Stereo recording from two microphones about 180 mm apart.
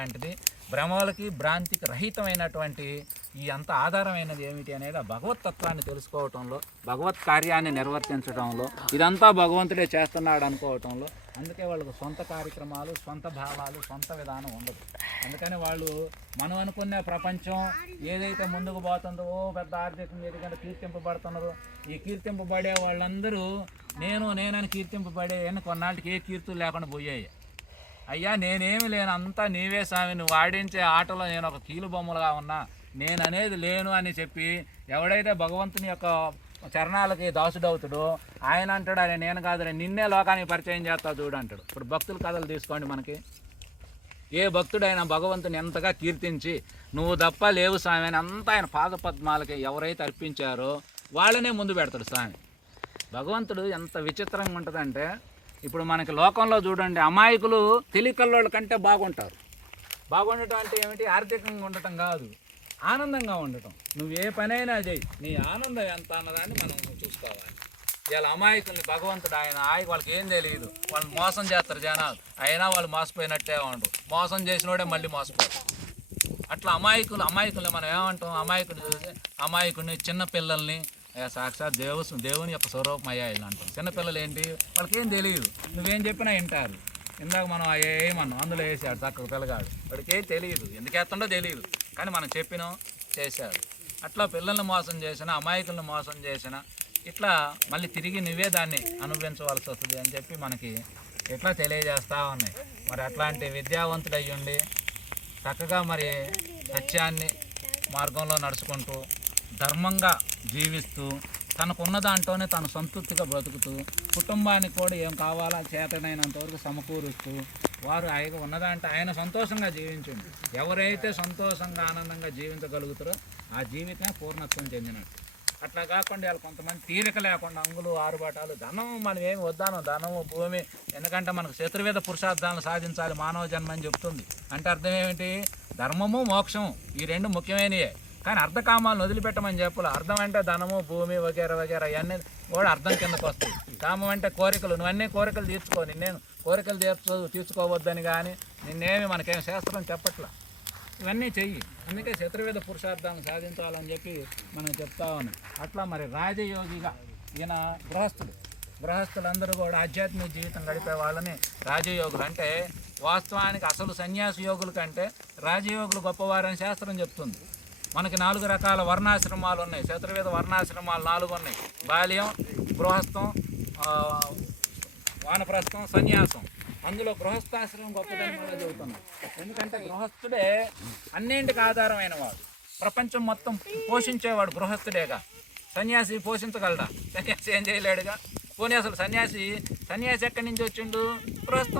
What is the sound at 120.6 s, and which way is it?
Speech, 80° left.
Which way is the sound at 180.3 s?
40° right (ahead or behind).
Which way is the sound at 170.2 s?
5° left (ahead or behind).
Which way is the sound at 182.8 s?
40° right (ahead or behind).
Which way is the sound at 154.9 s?
30° left (ahead or behind).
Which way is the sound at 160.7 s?
20° right (ahead or behind).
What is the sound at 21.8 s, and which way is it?
Speech, 60° right (ahead or behind).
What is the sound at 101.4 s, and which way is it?
Speech, 20° right (ahead or behind).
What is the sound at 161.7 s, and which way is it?
Speech, 5° left (ahead or behind).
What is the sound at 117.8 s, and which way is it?
Speech, 70° left (ahead or behind).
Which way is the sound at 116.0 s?
60° left (ahead or behind).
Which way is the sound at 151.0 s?
45° left (ahead or behind).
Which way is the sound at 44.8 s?
30° left (ahead or behind).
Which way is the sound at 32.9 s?
25° left (ahead or behind).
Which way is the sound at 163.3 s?
30° left (ahead or behind).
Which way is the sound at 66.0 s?
50° left (ahead or behind).